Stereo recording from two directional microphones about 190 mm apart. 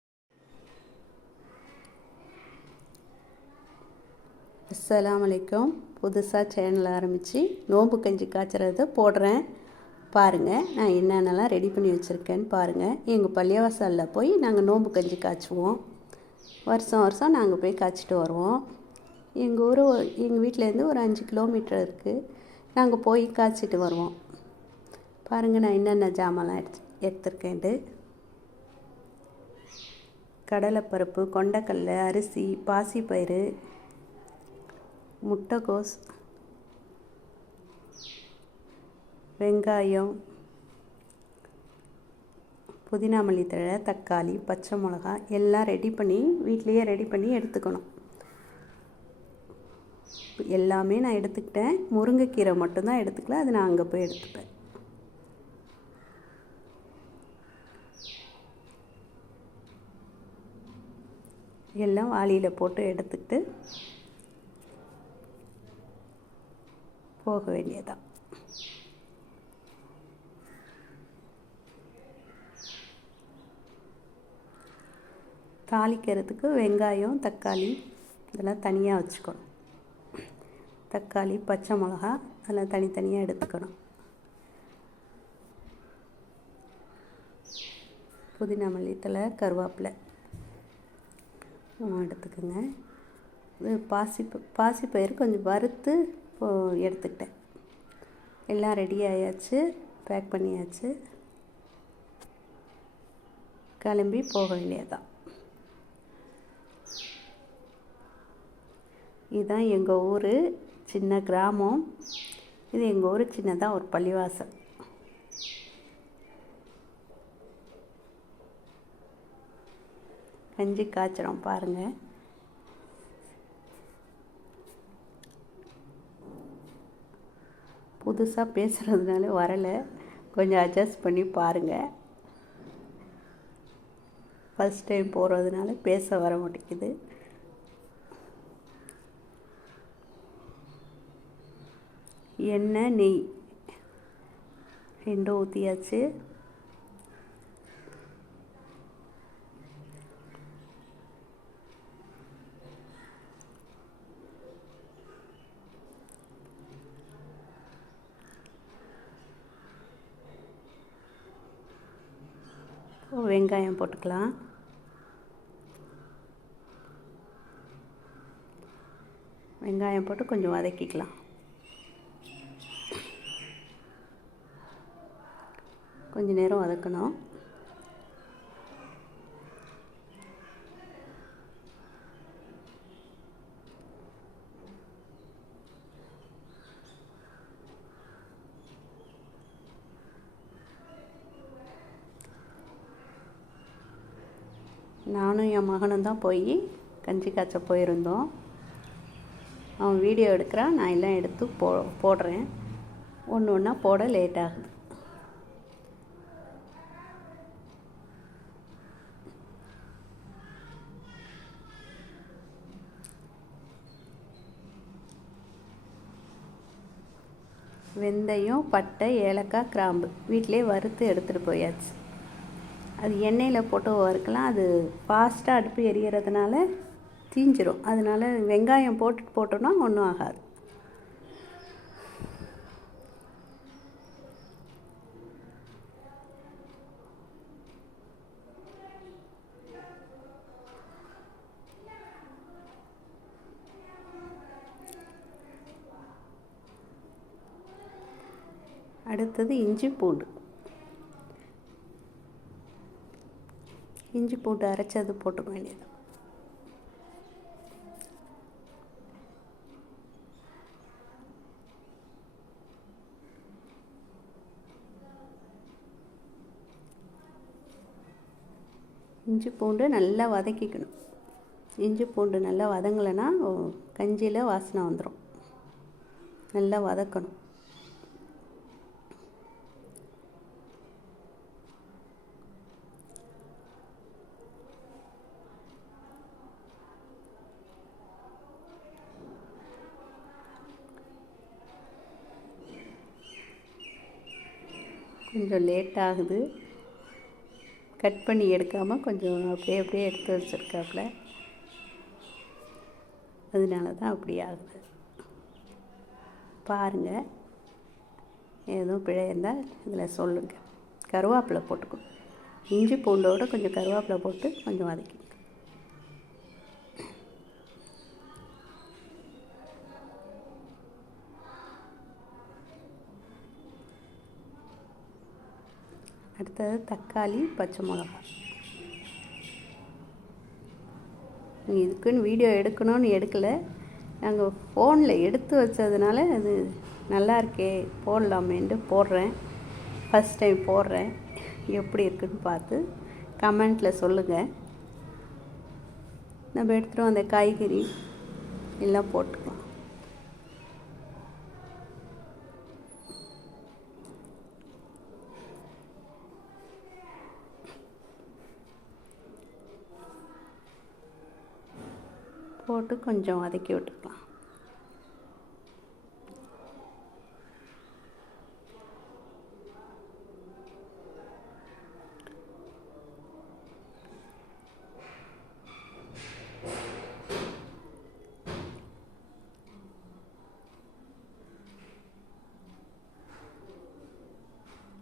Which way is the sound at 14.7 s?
15° left (ahead or behind).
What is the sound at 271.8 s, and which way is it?
A woman's voice, 5° left (ahead or behind).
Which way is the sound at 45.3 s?
15° left (ahead or behind).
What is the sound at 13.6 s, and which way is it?
A woman's voice, centre (ahead or behind).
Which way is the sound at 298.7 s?
5° left (ahead or behind).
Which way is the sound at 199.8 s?
Centre (ahead or behind).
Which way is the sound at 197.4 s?
10° left (ahead or behind).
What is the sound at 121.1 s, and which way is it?
A woman's voice, 5° left (ahead or behind).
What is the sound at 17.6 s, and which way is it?
A woman's voice, 20° left (ahead or behind).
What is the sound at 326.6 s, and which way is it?
A woman's voice, 10° right (ahead or behind).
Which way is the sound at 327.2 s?
5° left (ahead or behind).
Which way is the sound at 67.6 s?
Centre (ahead or behind).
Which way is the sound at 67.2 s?
10° left (ahead or behind).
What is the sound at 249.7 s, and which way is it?
A woman's voice, 5° left (ahead or behind).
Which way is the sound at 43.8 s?
15° left (ahead or behind).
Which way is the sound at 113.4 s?
10° left (ahead or behind).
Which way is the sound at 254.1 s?
Centre (ahead or behind).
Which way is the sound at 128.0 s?
5° left (ahead or behind).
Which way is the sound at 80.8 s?
10° left (ahead or behind).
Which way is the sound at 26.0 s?
15° left (ahead or behind).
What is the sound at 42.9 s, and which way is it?
A woman's voice, 10° left (ahead or behind).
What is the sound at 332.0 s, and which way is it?
A woman's voice, centre (ahead or behind).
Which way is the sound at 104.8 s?
5° left (ahead or behind).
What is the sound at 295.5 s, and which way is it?
Speech, centre (ahead or behind).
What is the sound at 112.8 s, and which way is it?
A woman's voice, 10° left (ahead or behind).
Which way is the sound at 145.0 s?
Centre (ahead or behind).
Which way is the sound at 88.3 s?
5° left (ahead or behind).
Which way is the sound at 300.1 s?
5° left (ahead or behind).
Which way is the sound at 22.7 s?
20° left (ahead or behind).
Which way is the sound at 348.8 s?
Centre (ahead or behind).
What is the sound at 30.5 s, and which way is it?
A woman's voice, 10° left (ahead or behind).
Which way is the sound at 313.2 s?
5° left (ahead or behind).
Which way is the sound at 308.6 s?
5° right (ahead or behind).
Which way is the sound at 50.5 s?
15° left (ahead or behind).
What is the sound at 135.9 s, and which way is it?
A woman's voice, 5° left (ahead or behind).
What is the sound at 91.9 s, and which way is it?
A woman's voice, 10° left (ahead or behind).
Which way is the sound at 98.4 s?
5° left (ahead or behind).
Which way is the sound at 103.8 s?
Centre (ahead or behind).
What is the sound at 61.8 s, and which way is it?
A woman's voice, 5° left (ahead or behind).